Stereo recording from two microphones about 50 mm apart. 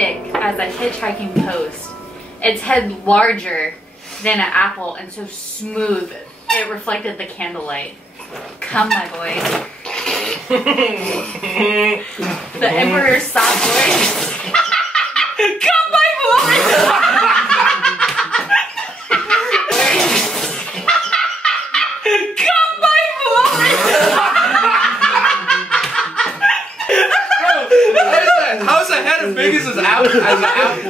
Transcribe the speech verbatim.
as a hitchhiking post. Its head larger than an apple and so smooth it reflected the candlelight. Come, my boy. The Emperor's soft voice. Come, my boy. Come, my boy. How's a head as big as his apple? As an apple?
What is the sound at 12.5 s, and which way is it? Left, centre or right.
A woman's voice, left.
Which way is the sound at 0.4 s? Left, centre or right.
Left.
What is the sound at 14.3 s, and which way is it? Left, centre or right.
Fowl, centre.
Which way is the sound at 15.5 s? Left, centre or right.
Centre.